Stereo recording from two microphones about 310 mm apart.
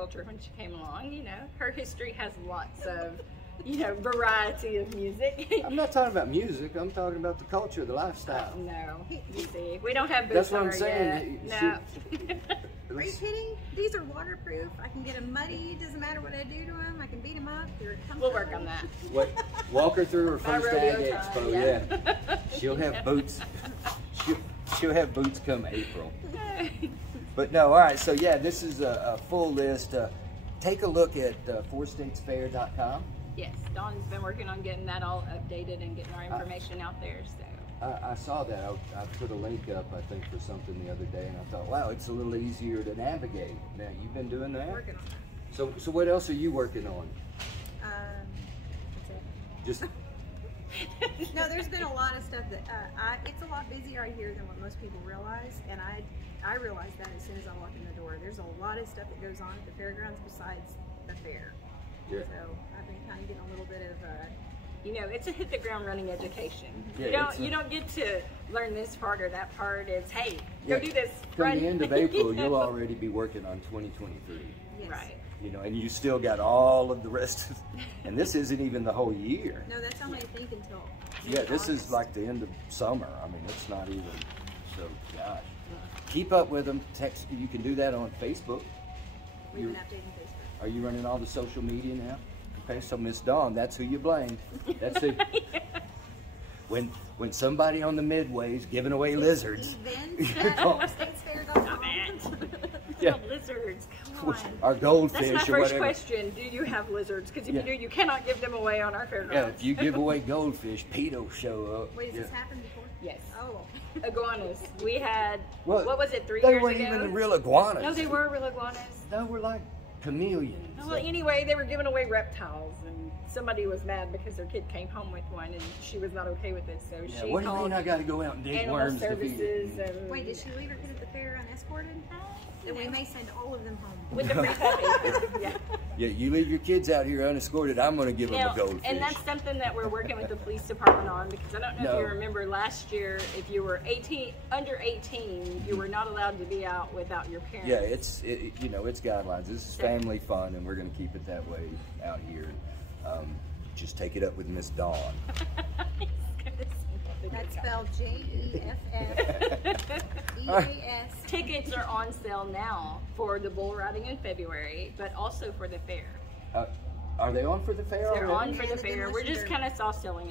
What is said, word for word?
When she came along, you know, her history has lots of, you know, variety of music. I'm not talking about music. I'm talking about the culture, the lifestyle. Oh, no, you see, we don't have boots on her yet. That's what I'm saying. No. Are you kidding? These are waterproof. I can get them muddy. Doesn't matter what I do to them. I can beat them up. They're we'll work on that. What? Walk her through her first Ag Expo. Yeah. yeah. She'll have yeah. boots. She'll, she'll have boots come April. But no, all right, so yeah, this is a, a full list. Uh, take a look at uh, four states fair dot com. Yes, Dawn's been working on getting that all updated and getting our information I, out there. So I, I saw that. I, I put a link up, I think, for something the other day, and I thought, wow, it's a little easier to navigate. Now, you've been doing that? Working on that. So, so what else are you working on? Um, that's it. Just... No, there's been a lot of stuff that uh, I, it's a lot busier right here than what most people realize, and I I realized that as soon as I walked in the door. There's a lot of stuff that goes on at the fairgrounds besides the fair. Yeah. So I've been kind of getting a little bit of uh, you know, it's a hit the ground running education. Yeah, you don't a, you don't get to learn this part or that part. It's hey, yeah, go do this. From run. the end of April, you'll already be working on twenty twenty-three. Yes. Right. You know, and you still got all of the rest of, and this isn't even the whole year. No, that's only I think until. Yeah, this August. is like the end of summer. I mean, it's not even. So, gosh, keep up with them. Text. You can do that on Facebook. We've been updating Facebook. Are you running all the social media now? Okay, so Miss Dawn, that's who you blame. That's who. yeah. When when somebody on the Midway's giving away lizards. Yeah. Lizards, come on. Our goldfish. That's my first question. Do you have lizards? Because if yeah. you do, you cannot give them away on our fairgrounds. Yeah, if you give away goldfish, Pete will show up. Wait, has yeah. this happened before? Yes. Oh. Iguanas. We had, what, what was it, three years ago? They weren't even real iguanas. No, they were real iguanas. They were like chameleons. Well, so. anyway, they were giving away reptiles, and somebody was mad because their kid came home with one, and she was not okay with it, so yeah, she what called do you mean I got to go out and dig worms services to feed and Wait, did she leave her kid at the fair unescorted? Then we may send all of them home. With the free puppy. yeah. yeah, you leave your kids out here unescorted, I'm going to give now, them a goldfish. And that's something that we're working with the police department on, because I don't know no. if you remember last year, if you were eighteen, under eighteen, you were not allowed to be out without your parents. Yeah, it's, it, you know, it's guidelines. This is family fun, and we're going to keep it that way out here. Um, just take it up with Miss Dawn. That's spelled J E F F E A S. Tickets are on sale now for the bull riding in February, but also for the fair. Uh, are they on for the fair? They're already? on for the fair. We're just kind of soft selling it.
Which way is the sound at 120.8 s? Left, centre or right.
Centre.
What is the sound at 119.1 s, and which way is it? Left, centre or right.
A man's voice, centre.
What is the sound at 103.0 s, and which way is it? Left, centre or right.
A man's voice, centre.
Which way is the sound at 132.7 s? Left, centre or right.
Centre.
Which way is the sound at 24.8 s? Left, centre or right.
Centre.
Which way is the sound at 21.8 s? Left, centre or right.
Centre.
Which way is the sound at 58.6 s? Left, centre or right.
Centre.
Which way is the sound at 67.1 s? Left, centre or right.
Centre.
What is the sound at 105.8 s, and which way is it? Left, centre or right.
A woman's voice, centre.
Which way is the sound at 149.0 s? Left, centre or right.
Centre.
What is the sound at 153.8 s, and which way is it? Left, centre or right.
Speech, centre.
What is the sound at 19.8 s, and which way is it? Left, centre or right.
Speech, centre.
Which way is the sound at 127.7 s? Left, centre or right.
Centre.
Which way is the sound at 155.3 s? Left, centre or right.
Centre.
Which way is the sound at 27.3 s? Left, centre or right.
Centre.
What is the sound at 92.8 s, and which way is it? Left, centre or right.
A man's voice, centre.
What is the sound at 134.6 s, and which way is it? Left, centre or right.
Speech, centre.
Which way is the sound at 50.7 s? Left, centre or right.
Centre.